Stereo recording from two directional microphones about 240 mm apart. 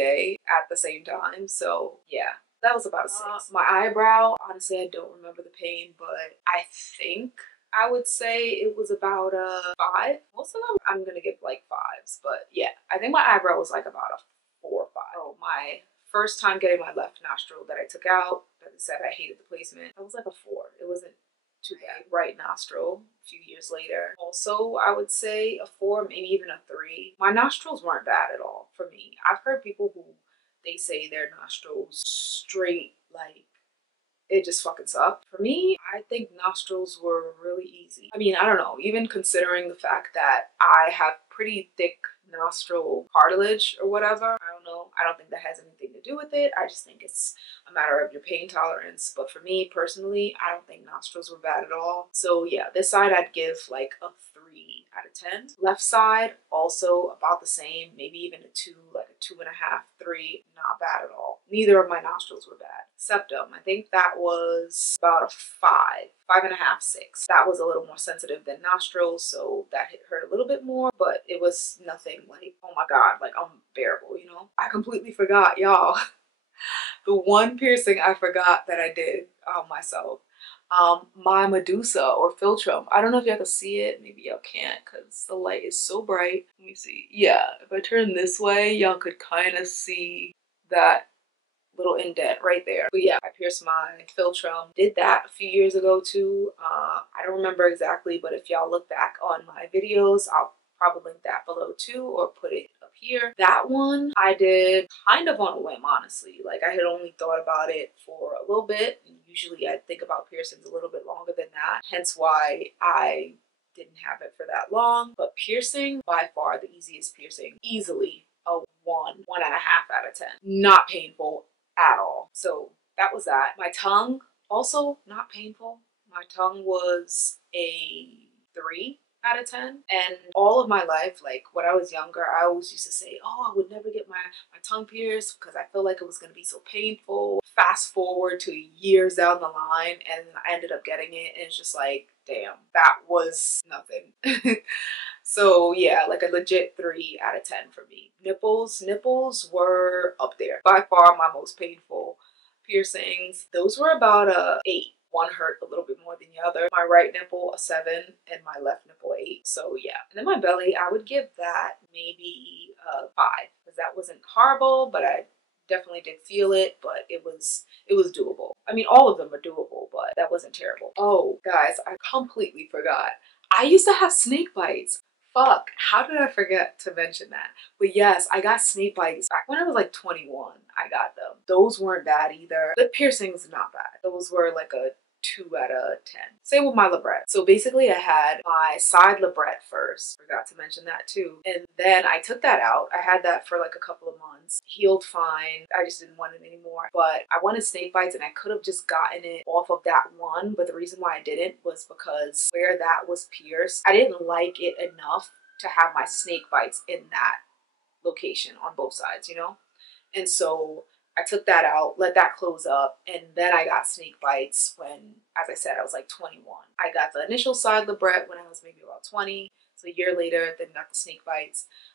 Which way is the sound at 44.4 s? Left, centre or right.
Centre.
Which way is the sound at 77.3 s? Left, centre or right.
Centre.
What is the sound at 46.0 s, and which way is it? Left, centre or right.
Speech, centre.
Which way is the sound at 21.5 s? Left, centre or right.
Centre.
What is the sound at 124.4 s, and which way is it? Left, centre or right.
Speech, centre.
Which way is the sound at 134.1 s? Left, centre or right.
Centre.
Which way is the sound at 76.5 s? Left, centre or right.
Centre.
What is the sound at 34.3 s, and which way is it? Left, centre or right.
Speech, centre.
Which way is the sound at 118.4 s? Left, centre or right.
Centre.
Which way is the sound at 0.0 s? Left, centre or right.
Centre.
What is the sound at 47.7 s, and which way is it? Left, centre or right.
Speech, centre.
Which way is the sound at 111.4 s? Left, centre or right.
Centre.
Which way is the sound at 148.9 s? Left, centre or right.
Centre.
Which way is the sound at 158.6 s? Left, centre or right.
Centre.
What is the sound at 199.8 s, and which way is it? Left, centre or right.
Speech, centre.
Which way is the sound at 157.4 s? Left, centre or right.
Centre.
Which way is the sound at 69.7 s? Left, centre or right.
Centre.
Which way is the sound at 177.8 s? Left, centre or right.
Centre.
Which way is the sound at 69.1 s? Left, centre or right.
Centre.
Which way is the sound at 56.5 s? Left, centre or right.
Centre.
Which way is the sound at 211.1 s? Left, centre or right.
Centre.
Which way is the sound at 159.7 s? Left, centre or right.
Centre.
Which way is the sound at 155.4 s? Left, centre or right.
Centre.